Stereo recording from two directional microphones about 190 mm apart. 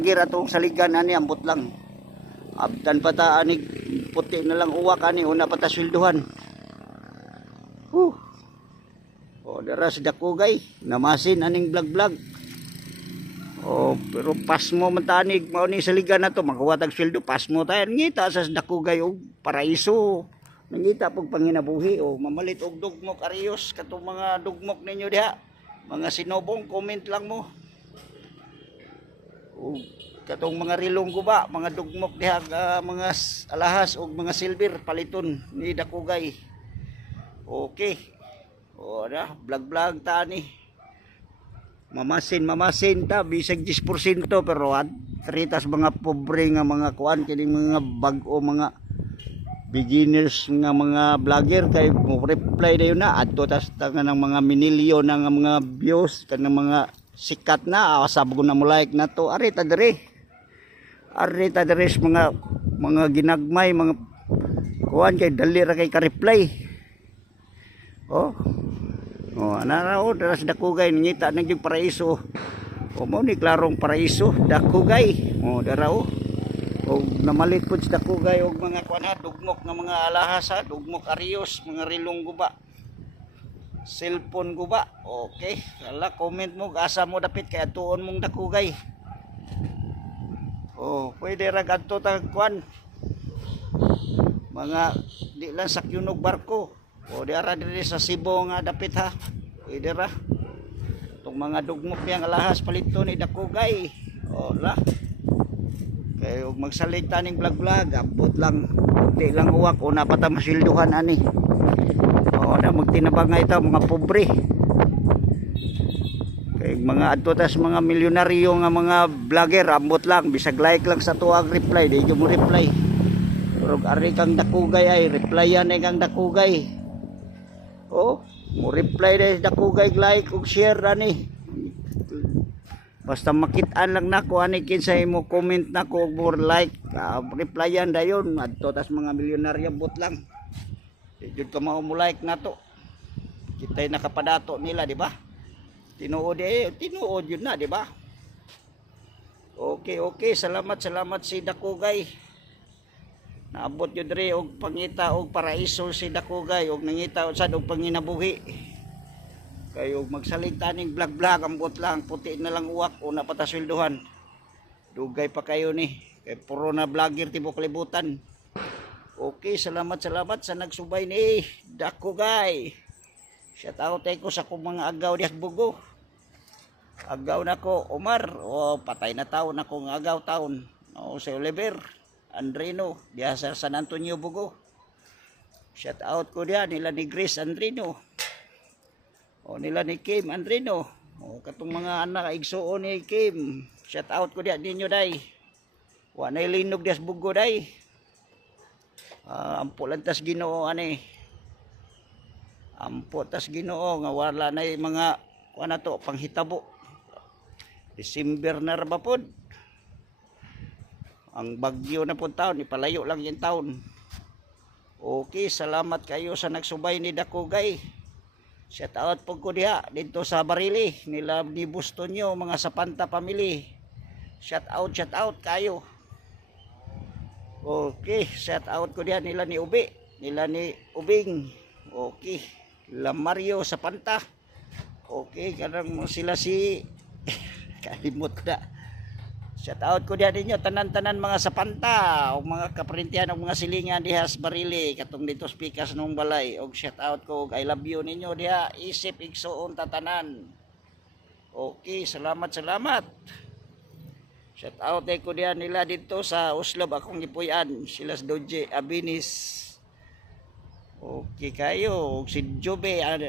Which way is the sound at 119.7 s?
10° right (ahead or behind).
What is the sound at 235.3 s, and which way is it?
Speech, 15° right (ahead or behind).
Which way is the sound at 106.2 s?
15° right (ahead or behind).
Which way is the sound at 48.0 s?
20° right (ahead or behind).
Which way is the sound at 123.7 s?
25° right (ahead or behind).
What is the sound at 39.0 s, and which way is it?
A man's voice, 15° right (ahead or behind).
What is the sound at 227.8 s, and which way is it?
Speech, 15° right (ahead or behind).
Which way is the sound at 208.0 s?
15° right (ahead or behind).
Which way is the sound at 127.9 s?
25° right (ahead or behind).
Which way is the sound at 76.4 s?
50° left (ahead or behind).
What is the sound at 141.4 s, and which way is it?
Speech, 20° right (ahead or behind).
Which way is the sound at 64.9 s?
5° right (ahead or behind).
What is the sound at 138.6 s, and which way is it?
A man's voice, 40° right (ahead or behind).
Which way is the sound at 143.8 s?
15° right (ahead or behind).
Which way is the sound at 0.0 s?
15° right (ahead or behind).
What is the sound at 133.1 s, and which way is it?
Speech, centre (ahead or behind).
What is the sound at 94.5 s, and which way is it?
Speech, 20° right (ahead or behind).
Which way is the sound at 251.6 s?
15° right (ahead or behind).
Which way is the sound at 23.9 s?
15° right (ahead or behind).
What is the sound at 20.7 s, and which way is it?
A man's voice, 25° right (ahead or behind).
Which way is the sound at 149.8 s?
15° right (ahead or behind).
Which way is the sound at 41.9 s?
50° right (ahead or behind).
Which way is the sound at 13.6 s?
15° right (ahead or behind).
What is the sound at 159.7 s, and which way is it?
A man's voice, 10° right (ahead or behind).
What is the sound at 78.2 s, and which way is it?
Speech, 35° right (ahead or behind).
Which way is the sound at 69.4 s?
10° right (ahead or behind).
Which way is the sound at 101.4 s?
15° right (ahead or behind).